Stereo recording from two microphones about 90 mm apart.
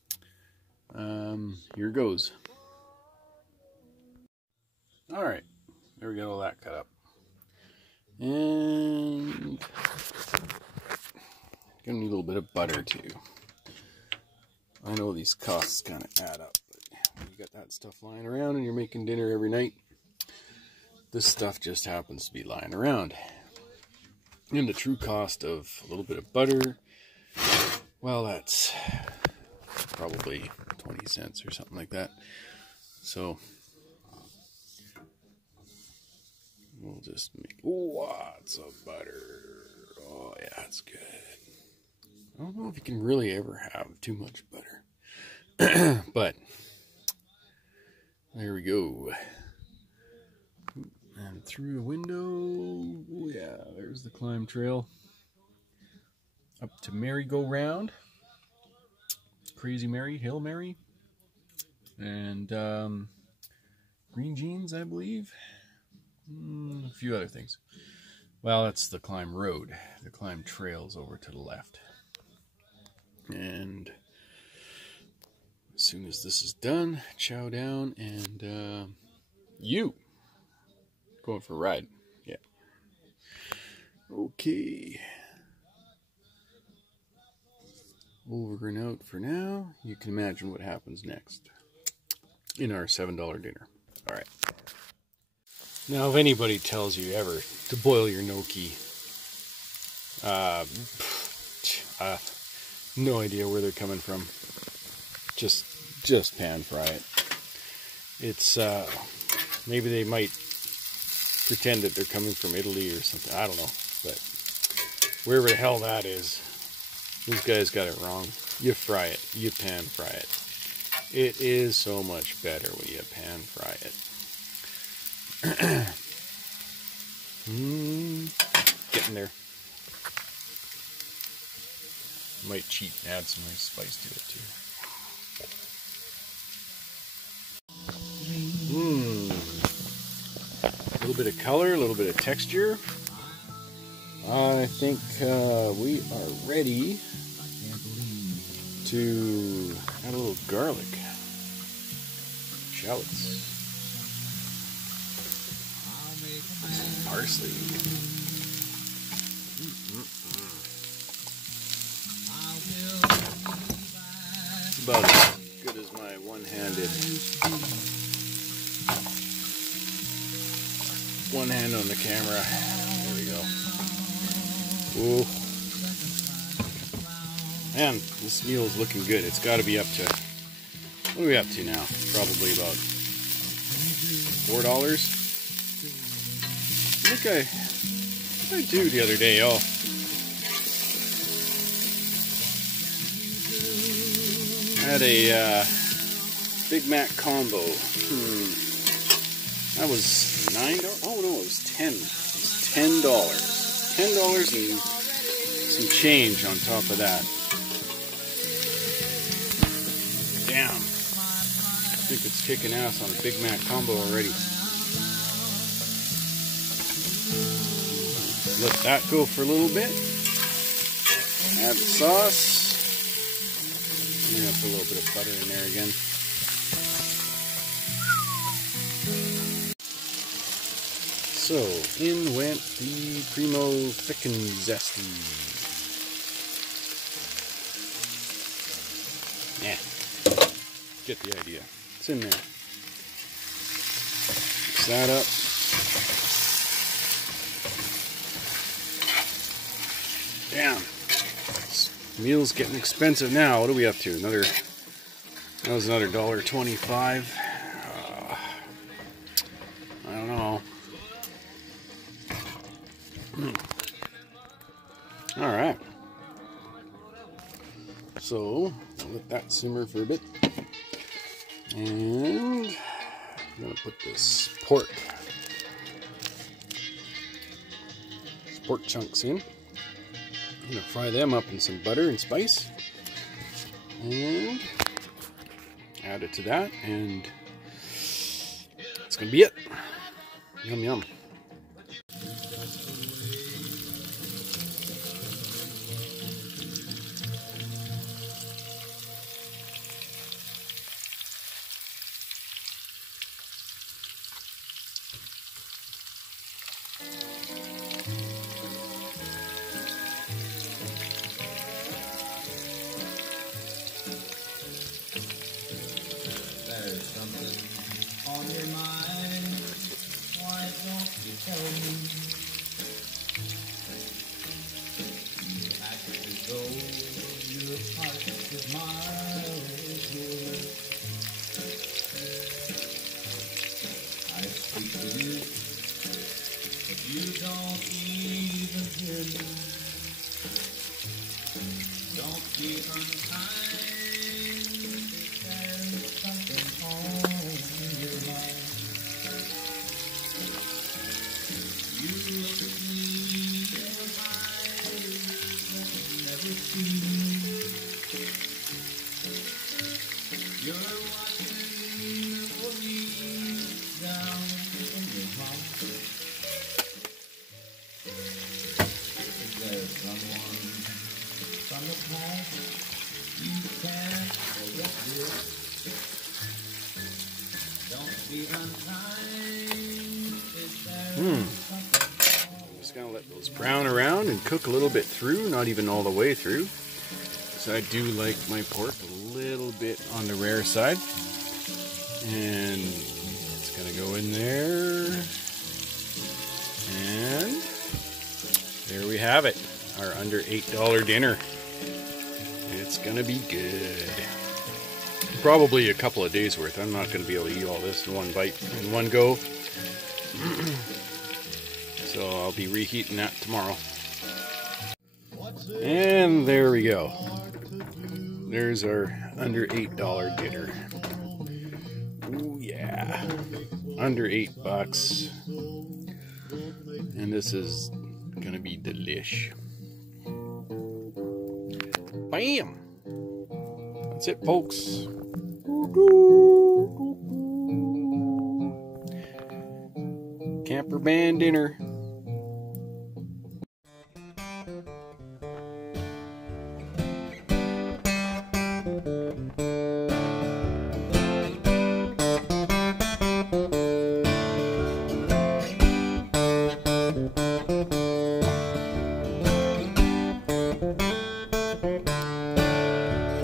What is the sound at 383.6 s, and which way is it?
Speech, centre (ahead or behind).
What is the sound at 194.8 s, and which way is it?
Frying, 5° left (ahead or behind).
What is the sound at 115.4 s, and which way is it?
Speech, 10° right (ahead or behind).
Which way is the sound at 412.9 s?
5° right (ahead or behind).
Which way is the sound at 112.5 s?
Centre (ahead or behind).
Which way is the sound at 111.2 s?
25° right (ahead or behind).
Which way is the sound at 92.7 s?
5° right (ahead or behind).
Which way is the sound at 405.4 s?
5° right (ahead or behind).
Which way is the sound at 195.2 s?
5° left (ahead or behind).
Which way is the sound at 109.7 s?
Centre (ahead or behind).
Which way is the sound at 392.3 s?
5° right (ahead or behind).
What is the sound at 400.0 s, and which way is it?
Speech, centre (ahead or behind).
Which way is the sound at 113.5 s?
25° right (ahead or behind).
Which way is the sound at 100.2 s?
5° left (ahead or behind).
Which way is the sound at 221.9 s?
Centre (ahead or behind).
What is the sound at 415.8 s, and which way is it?
Speech, centre (ahead or behind).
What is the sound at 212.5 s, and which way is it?
Speech, 10° left (ahead or behind).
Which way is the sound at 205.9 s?
10° right (ahead or behind).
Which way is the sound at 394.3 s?
Centre (ahead or behind).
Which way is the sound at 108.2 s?
15° right (ahead or behind).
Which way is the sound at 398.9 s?
5° right (ahead or behind).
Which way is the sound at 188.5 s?
5° left (ahead or behind).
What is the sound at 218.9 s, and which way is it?
Speech, centre (ahead or behind).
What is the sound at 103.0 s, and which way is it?
Speech, 5° left (ahead or behind).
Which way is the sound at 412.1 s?
10° left (ahead or behind).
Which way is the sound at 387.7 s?
Centre (ahead or behind).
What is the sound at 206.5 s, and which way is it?
Speech, centre (ahead or behind).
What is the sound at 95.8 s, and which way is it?
Speech, centre (ahead or behind).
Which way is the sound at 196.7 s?
10° left (ahead or behind).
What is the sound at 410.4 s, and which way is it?
Music, 5° left (ahead or behind).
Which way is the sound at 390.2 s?
Centre (ahead or behind).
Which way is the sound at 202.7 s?
5° left (ahead or behind).